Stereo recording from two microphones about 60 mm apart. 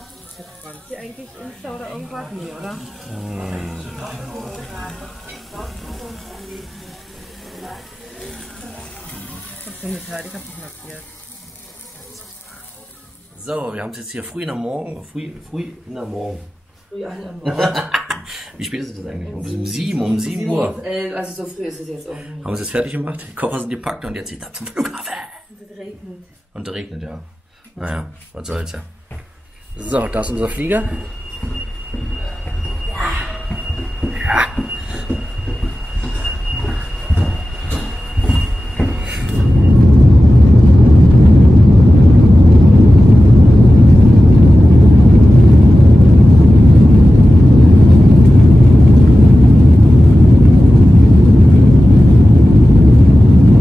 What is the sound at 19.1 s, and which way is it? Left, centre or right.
Speech, centre.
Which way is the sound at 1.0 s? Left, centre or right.
Centre.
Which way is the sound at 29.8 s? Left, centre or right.
Right.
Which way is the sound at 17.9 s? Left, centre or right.
Centre.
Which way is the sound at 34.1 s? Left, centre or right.
Right.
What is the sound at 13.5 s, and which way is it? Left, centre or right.
Speech, centre.